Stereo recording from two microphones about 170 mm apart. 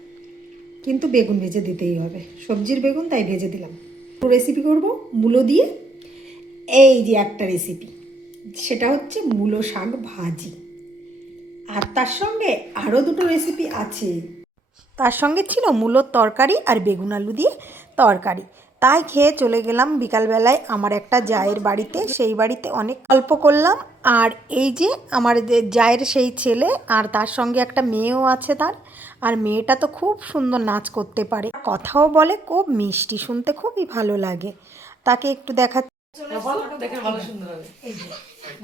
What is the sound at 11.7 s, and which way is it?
A woman's voice, 45° right (ahead or behind).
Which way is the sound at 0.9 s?
50° right (ahead or behind).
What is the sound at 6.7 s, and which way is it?
A woman's voice, 45° right (ahead or behind).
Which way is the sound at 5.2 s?
35° right (ahead or behind).